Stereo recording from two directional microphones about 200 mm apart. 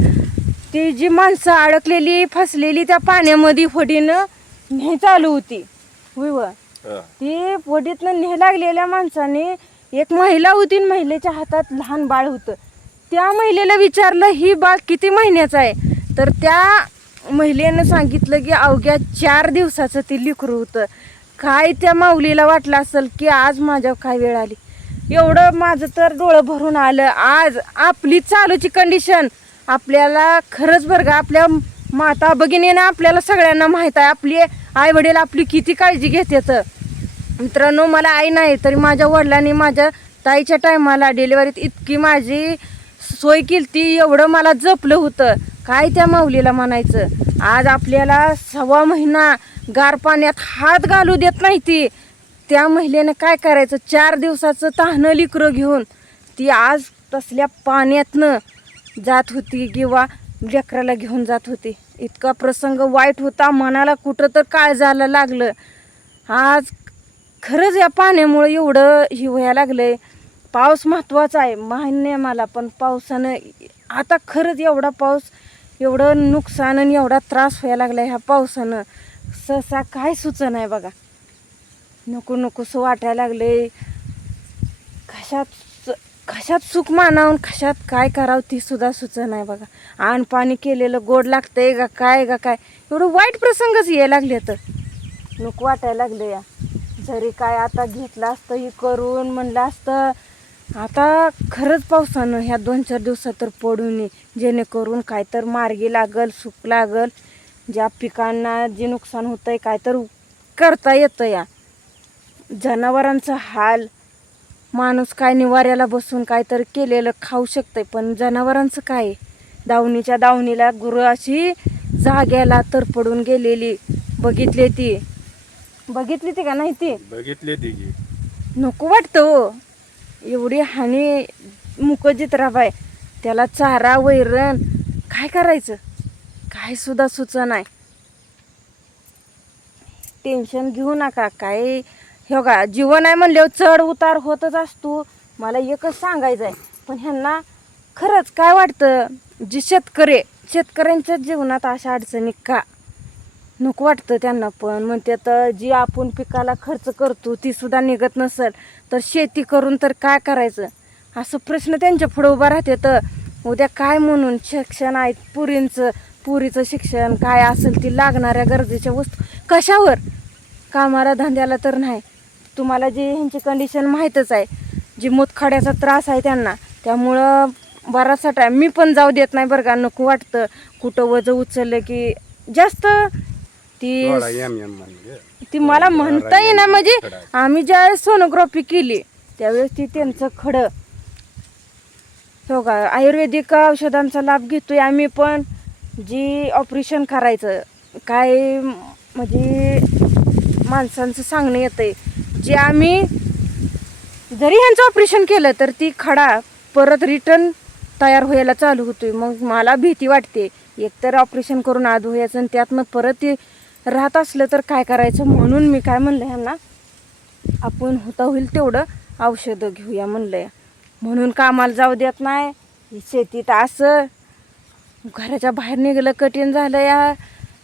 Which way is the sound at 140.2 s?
Centre (ahead or behind).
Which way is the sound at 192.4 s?
5° right (ahead or behind).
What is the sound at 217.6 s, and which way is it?
Speech, 5° right (ahead or behind).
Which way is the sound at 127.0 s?
20° left (ahead or behind).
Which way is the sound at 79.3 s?
5° left (ahead or behind).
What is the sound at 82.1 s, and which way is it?
Speech, centre (ahead or behind).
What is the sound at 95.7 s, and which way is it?
Speech, centre (ahead or behind).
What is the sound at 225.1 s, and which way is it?
Speech, 10° right (ahead or behind).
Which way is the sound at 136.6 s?
5° right (ahead or behind).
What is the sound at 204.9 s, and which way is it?
Speech, 5° right (ahead or behind).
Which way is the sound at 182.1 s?
Centre (ahead or behind).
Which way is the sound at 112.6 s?
Centre (ahead or behind).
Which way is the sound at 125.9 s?
5° left (ahead or behind).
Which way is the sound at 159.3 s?
10° right (ahead or behind).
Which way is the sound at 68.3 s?
10° right (ahead or behind).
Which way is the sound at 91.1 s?
5° right (ahead or behind).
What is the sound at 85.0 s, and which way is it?
Speech, centre (ahead or behind).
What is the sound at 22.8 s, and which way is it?
Speech, 10° right (ahead or behind).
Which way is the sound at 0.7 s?
Centre (ahead or behind).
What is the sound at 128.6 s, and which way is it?
Speech, 5° right (ahead or behind).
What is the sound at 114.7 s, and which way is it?
Speech, 5° right (ahead or behind).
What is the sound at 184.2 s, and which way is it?
Speech, 15° left (ahead or behind).